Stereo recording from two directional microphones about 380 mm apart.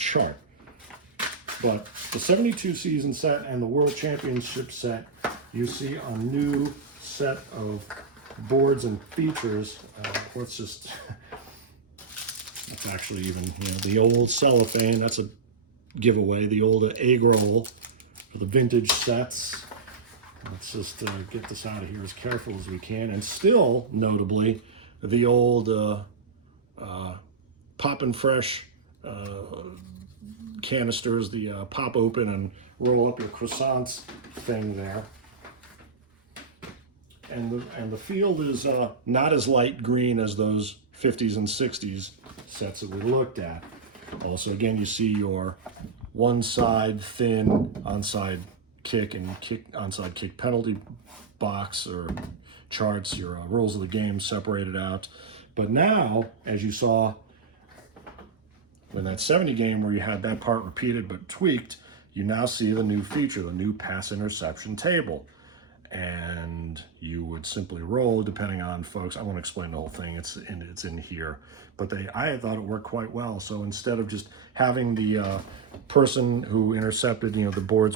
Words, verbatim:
chart. But the seventy-two season set and the World Championship set, you see a new set of boards and features. Uh, let's just, that's actually even, you know, the old cellophane, that's a giveaway. The old egg roll for the vintage sets. Let's just uh, get this out of here as careful as we can. And still, notably, the old uh, uh, Poppin' Fresh uh, canisters, the uh, pop open and roll up your croissants thing there. And the, and the field is uh, not as light green as those fifties and sixties sets that we looked at. Also, again, you see your one side thin onside kick and kick onside kick penalty box or charts, your uh, rules of the game separated out. But now, as you saw in that seventy game where you had that part repeated but tweaked, you now see the new feature, the new pass interception table. And you would simply roll depending on folks. I won't explain the whole thing, it's in, it's in here. But they, I thought it worked quite well. So instead of just having the uh, person who intercepted, you know, the boards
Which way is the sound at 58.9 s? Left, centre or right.
Centre.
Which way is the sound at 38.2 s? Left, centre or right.
Right.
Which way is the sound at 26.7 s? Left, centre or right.
Centre.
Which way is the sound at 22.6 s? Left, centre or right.
Right.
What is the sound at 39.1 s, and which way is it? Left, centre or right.
Speech, centre.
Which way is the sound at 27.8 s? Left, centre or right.
Centre.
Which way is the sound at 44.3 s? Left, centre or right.
Right.